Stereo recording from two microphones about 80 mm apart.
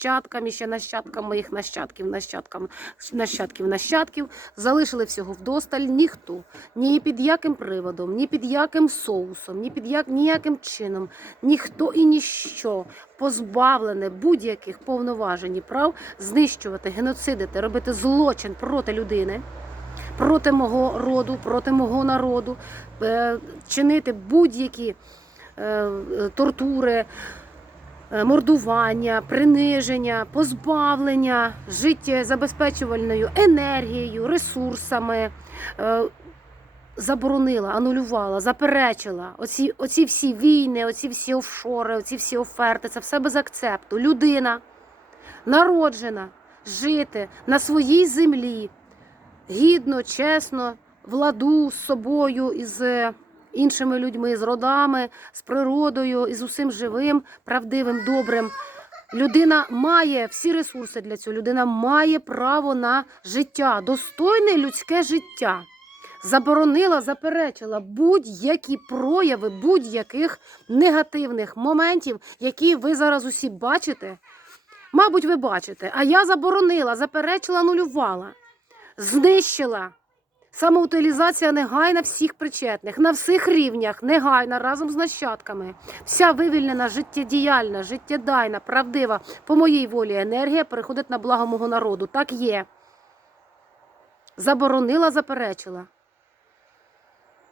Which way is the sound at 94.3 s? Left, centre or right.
Right.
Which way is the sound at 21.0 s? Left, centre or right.
Centre.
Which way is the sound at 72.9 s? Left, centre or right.
Right.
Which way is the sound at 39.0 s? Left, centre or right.
Right.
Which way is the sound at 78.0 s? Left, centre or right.
Right.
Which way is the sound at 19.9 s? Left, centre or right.
Right.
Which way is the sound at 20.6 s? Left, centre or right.
Right.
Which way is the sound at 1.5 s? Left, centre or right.
Right.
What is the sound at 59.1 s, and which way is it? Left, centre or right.
A woman's voice, right.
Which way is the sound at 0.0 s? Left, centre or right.
Right.